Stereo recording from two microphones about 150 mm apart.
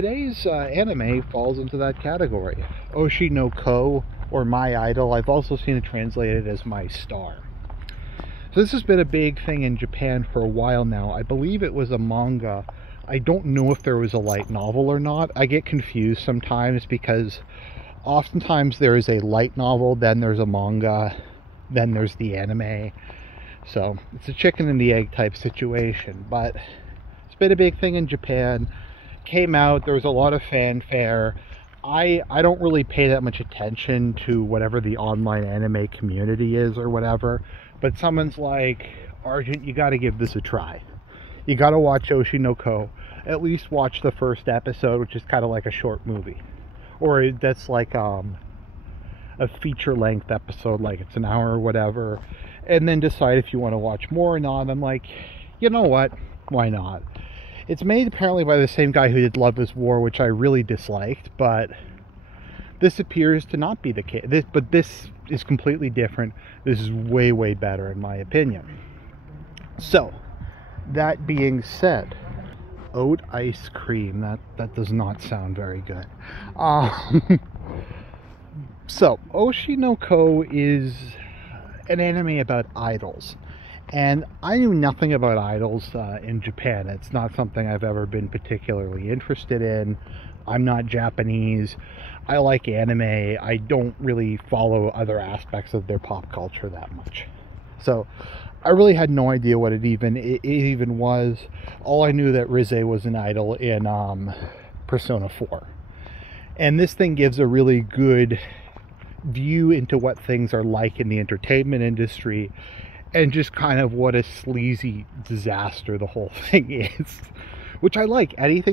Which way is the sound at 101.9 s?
55° right (ahead or behind).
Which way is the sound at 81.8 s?
55° right (ahead or behind).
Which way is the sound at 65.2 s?
60° right (ahead or behind).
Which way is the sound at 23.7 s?
80° right.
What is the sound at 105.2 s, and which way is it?
Speech, 45° right (ahead or behind).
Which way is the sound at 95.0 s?
75° right (ahead or behind).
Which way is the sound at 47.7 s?
25° right (ahead or behind).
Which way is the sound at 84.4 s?
20° right (ahead or behind).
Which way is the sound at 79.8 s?
75° right (ahead or behind).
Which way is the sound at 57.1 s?
40° right (ahead or behind).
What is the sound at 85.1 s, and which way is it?
Speech, 60° right (ahead or behind).